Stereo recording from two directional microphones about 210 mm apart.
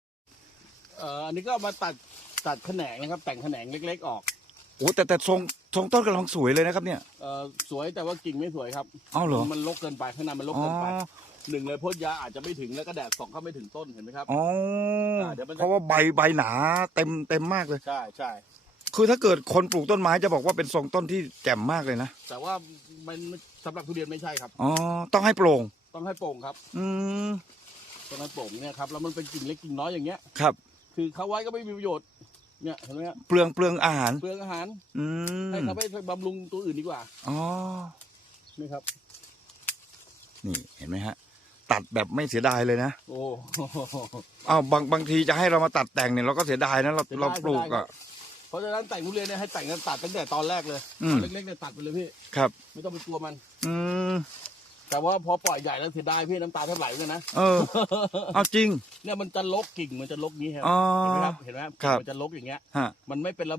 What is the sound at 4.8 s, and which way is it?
Speech, 5° right (ahead or behind).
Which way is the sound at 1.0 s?
Centre (ahead or behind).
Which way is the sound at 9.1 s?
10° right (ahead or behind).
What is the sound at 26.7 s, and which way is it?
Speech, 5° right (ahead or behind).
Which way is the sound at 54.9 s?
25° left (ahead or behind).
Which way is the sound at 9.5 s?
10° left (ahead or behind).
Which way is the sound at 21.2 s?
Centre (ahead or behind).